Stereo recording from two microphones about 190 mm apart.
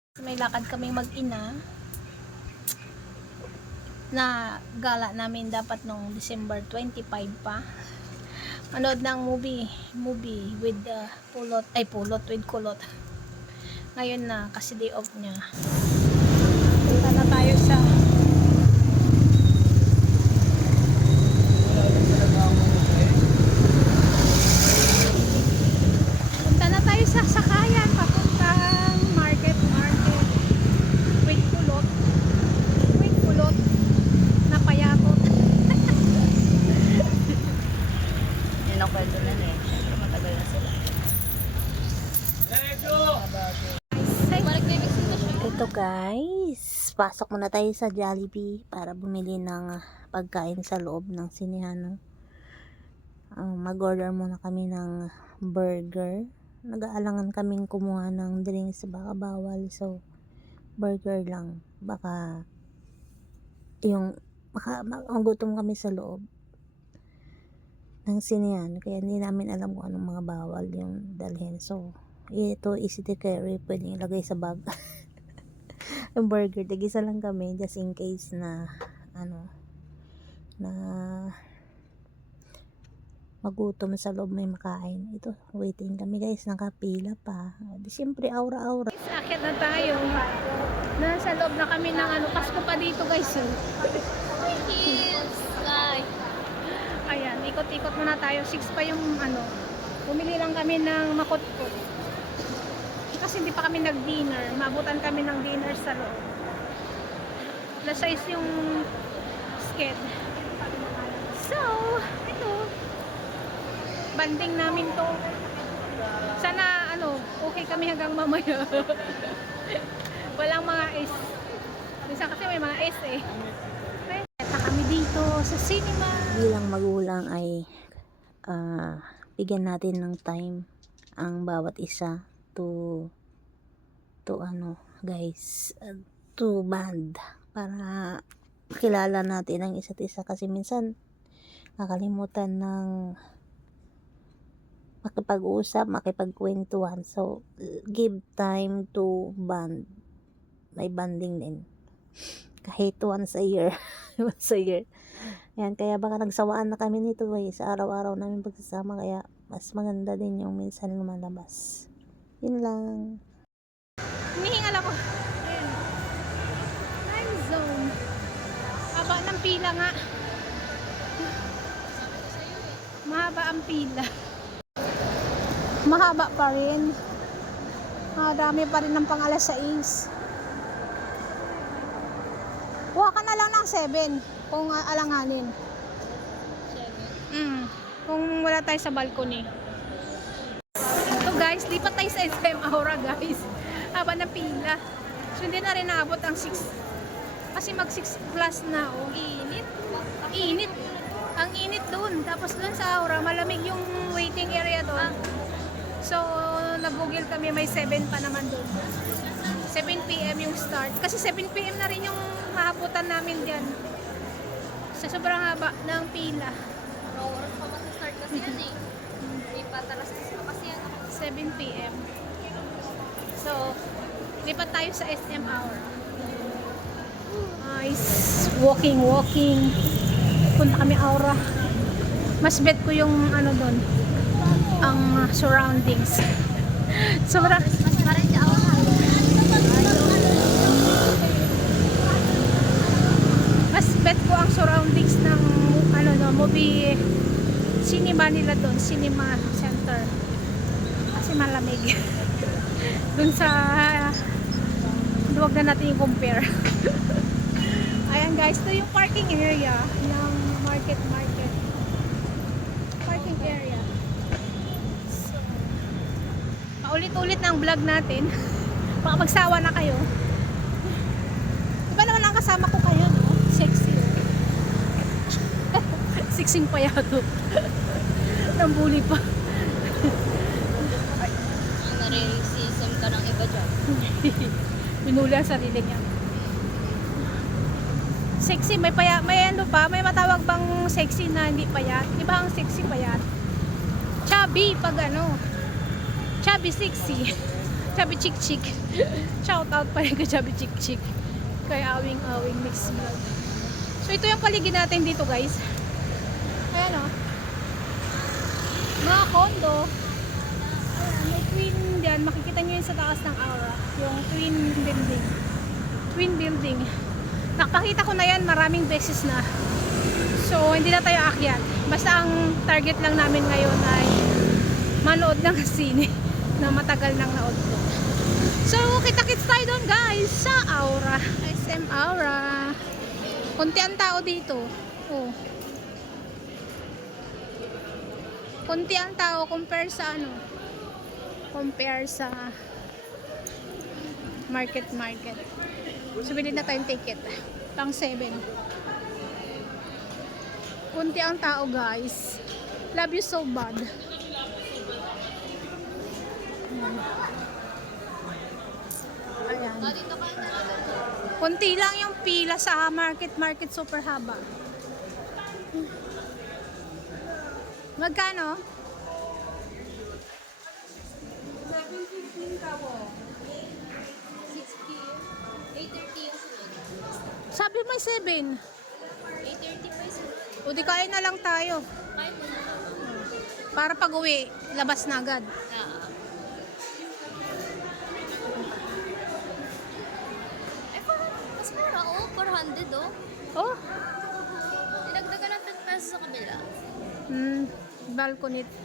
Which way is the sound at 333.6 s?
15° right (ahead or behind).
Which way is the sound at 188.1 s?
15° left (ahead or behind).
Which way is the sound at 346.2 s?
5° left (ahead or behind).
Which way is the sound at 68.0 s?
10° right (ahead or behind).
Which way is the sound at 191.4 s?
Centre (ahead or behind).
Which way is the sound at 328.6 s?
Centre (ahead or behind).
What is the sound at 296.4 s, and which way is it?
Speech, 5° right (ahead or behind).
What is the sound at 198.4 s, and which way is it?
Speech, centre (ahead or behind).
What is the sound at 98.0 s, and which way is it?
Speech, 5° right (ahead or behind).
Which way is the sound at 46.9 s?
10° right (ahead or behind).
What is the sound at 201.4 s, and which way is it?
Speech, centre (ahead or behind).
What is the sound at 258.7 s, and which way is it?
Speech, 35° right (ahead or behind).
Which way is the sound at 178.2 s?
15° left (ahead or behind).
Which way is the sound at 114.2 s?
10° right (ahead or behind).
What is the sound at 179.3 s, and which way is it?
A woman's voice, 15° right (ahead or behind).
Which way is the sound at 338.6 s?
5° left (ahead or behind).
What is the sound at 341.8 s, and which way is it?
Speech, 15° left (ahead or behind).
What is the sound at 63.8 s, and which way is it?
A woman's voice, 5° right (ahead or behind).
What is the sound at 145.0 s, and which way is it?
A woman's voice, 5° right (ahead or behind).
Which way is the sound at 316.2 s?
5° right (ahead or behind).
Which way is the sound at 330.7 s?
Centre (ahead or behind).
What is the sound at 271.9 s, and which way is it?
Vehicle, 20° right (ahead or behind).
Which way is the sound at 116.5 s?
Centre (ahead or behind).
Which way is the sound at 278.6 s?
10° right (ahead or behind).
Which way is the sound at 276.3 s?
5° right (ahead or behind).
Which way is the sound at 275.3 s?
20° right (ahead or behind).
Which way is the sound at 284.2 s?
10° right (ahead or behind).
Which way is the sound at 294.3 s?
5° right (ahead or behind).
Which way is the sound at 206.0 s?
5° right (ahead or behind).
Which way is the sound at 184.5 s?
15° left (ahead or behind).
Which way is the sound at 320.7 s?
5° left (ahead or behind).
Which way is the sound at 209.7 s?
5° right (ahead or behind).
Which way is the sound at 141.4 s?
5° right (ahead or behind).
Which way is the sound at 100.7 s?
Centre (ahead or behind).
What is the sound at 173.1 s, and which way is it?
A woman's voice, 10° left (ahead or behind).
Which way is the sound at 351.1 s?
10° left (ahead or behind).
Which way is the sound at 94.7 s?
15° left (ahead or behind).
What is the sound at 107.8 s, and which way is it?
Speech, centre (ahead or behind).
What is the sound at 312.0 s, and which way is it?
Speech, 30° right (ahead or behind).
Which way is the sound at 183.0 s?
10° left (ahead or behind).